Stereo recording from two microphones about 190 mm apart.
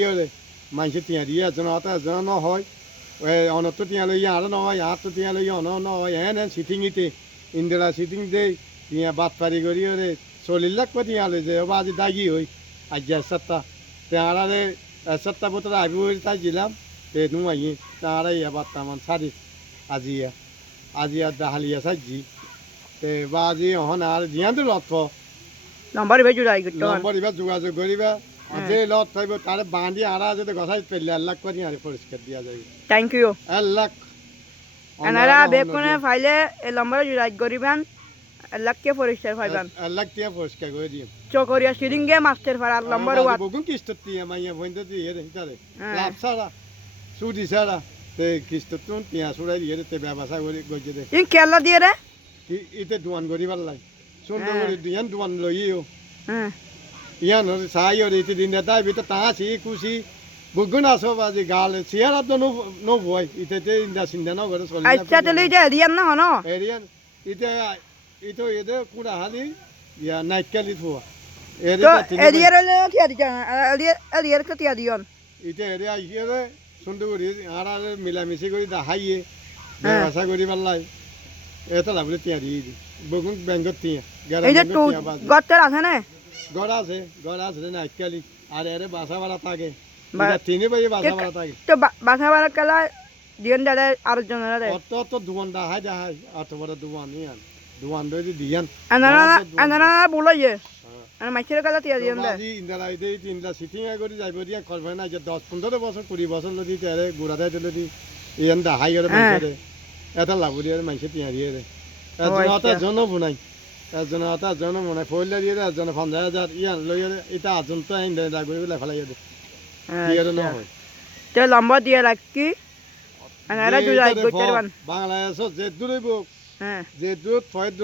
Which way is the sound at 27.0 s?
35° right (ahead or behind).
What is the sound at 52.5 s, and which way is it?
Speech, 35° right (ahead or behind).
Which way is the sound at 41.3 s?
10° right (ahead or behind).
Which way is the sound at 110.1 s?
35° right (ahead or behind).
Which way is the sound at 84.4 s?
15° right (ahead or behind).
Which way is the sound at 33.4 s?
35° right (ahead or behind).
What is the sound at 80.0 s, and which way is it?
Speech, 35° right (ahead or behind).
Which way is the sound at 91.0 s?
15° right (ahead or behind).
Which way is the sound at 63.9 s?
35° right (ahead or behind).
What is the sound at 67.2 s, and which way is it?
Speech, 35° right (ahead or behind).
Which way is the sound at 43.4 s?
30° right (ahead or behind).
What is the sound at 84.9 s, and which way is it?
Speech, 35° right (ahead or behind).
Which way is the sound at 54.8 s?
35° right (ahead or behind).